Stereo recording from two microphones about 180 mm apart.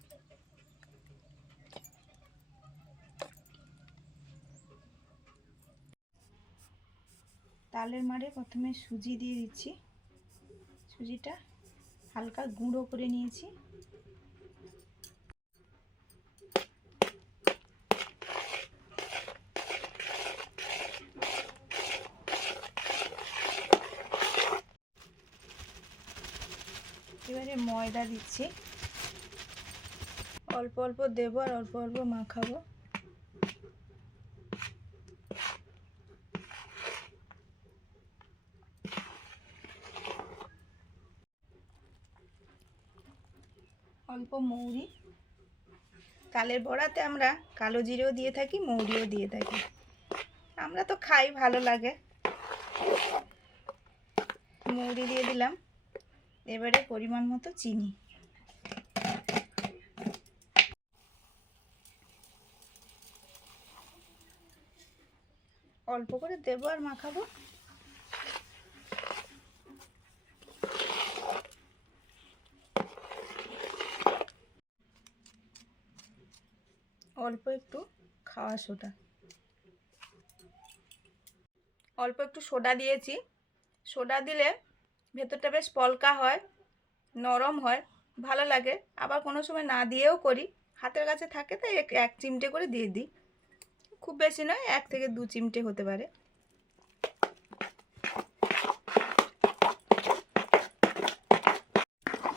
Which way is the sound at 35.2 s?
20° left (ahead or behind).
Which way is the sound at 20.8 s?
5° left (ahead or behind).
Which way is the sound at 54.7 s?
5° left (ahead or behind).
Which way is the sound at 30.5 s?
Centre (ahead or behind).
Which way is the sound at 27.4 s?
5° left (ahead or behind).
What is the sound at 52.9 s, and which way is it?
Zipper, 40° left (ahead or behind).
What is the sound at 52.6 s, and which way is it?
Dog, 30° left (ahead or behind).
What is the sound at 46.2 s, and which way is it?
A woman's voice, 5° left (ahead or behind).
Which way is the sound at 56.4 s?
5° left (ahead or behind).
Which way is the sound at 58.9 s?
15° left (ahead or behind).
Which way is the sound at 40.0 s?
35° left (ahead or behind).